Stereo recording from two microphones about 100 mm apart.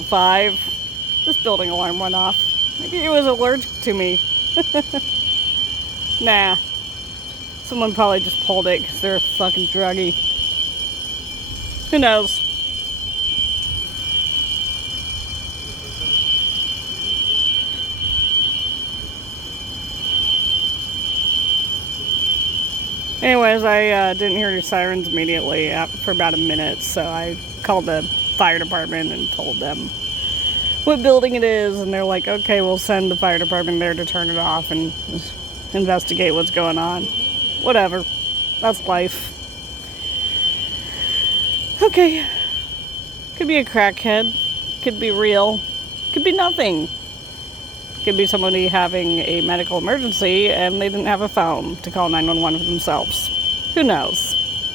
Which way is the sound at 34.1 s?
20° right (ahead or behind).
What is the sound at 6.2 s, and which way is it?
Speech, 30° right (ahead or behind).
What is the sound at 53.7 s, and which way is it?
Speech, 5° left (ahead or behind).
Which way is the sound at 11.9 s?
5° right (ahead or behind).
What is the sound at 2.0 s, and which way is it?
Speech, 20° right (ahead or behind).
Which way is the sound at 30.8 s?
15° right (ahead or behind).